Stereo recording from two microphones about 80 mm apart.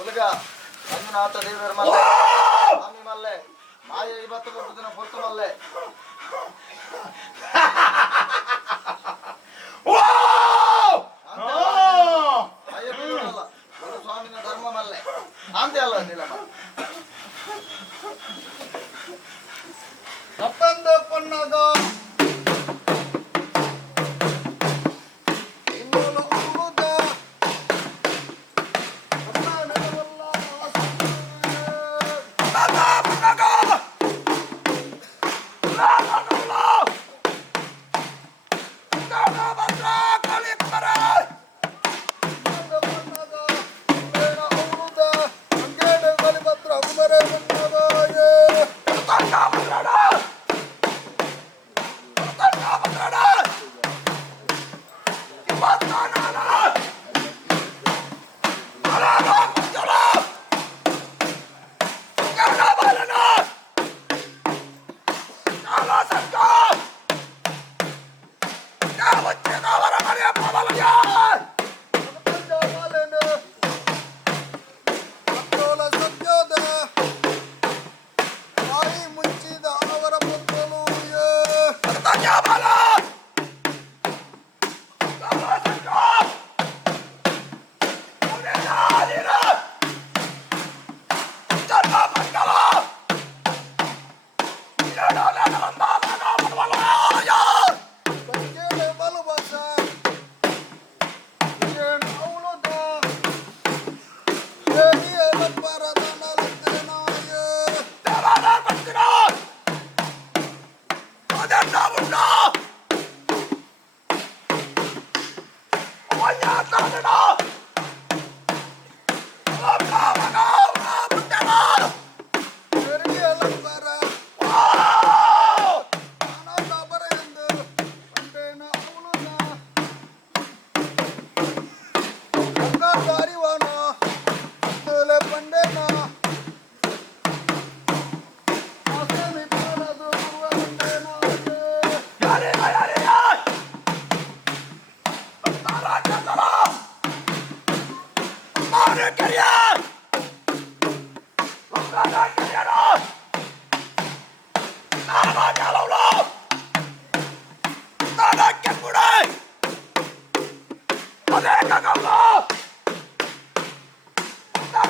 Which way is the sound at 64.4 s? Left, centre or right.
Right.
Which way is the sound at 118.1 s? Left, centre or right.
Centre.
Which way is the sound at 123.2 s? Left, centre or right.
Left.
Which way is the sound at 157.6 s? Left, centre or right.
Centre.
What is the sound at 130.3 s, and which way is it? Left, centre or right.
Chop, centre.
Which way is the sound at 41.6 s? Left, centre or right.
Centre.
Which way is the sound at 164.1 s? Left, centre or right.
Centre.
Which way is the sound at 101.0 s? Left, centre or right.
Centre.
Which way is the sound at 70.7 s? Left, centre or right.
Centre.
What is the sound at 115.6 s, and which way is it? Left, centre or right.
Battle cry, centre.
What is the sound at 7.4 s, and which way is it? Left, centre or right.
Snicker, centre.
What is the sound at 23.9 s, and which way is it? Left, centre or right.
Drum, centre.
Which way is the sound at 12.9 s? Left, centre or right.
Centre.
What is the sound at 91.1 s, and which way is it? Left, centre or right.
Music, centre.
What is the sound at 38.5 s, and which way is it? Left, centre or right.
Battle cry, centre.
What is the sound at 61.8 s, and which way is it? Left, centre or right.
Battle cry, centre.